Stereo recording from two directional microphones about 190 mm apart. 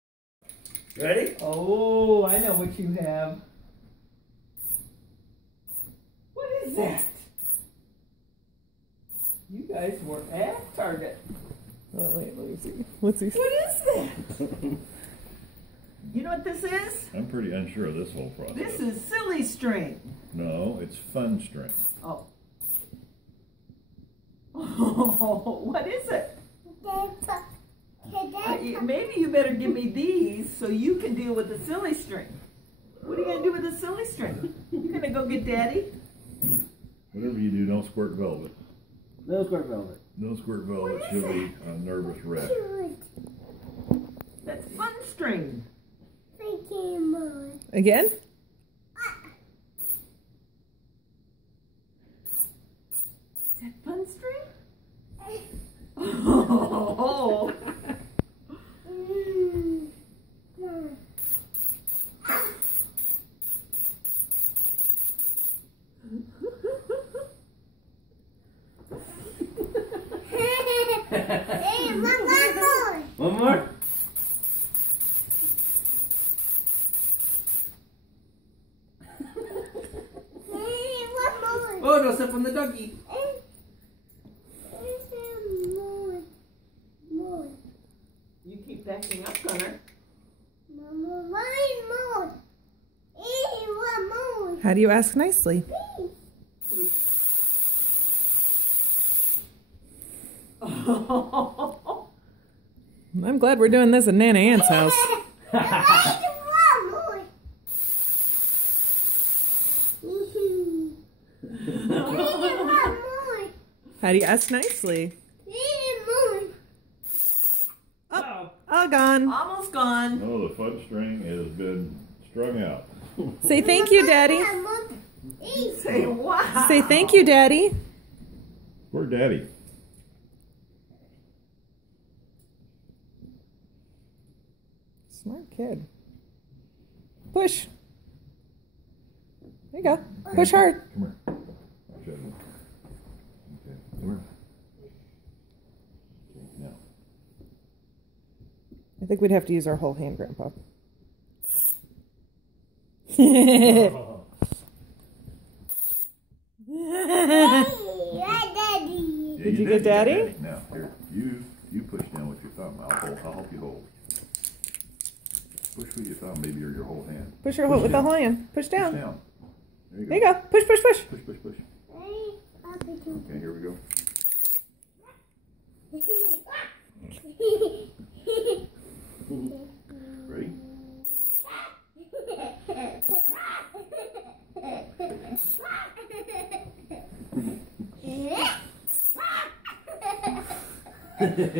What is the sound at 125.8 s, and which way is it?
A woman's voice, 15° left (ahead or behind).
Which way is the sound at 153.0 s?
20° right (ahead or behind).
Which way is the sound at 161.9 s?
20° right (ahead or behind).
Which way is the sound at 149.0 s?
20° right (ahead or behind).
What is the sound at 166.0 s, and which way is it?
Speech, 45° right (ahead or behind).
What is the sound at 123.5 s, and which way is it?
A woman's voice, 30° right (ahead or behind).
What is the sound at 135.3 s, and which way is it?
A woman's voice, 25° right (ahead or behind).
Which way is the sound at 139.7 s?
20° right (ahead or behind).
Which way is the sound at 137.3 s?
20° right (ahead or behind).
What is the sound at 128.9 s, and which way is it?
Speech, 45° right (ahead or behind).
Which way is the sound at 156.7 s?
5° right (ahead or behind).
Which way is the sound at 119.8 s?
Centre (ahead or behind).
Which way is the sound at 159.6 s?
5° right (ahead or behind).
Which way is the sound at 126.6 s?
40° right (ahead or behind).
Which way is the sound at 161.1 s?
20° right (ahead or behind).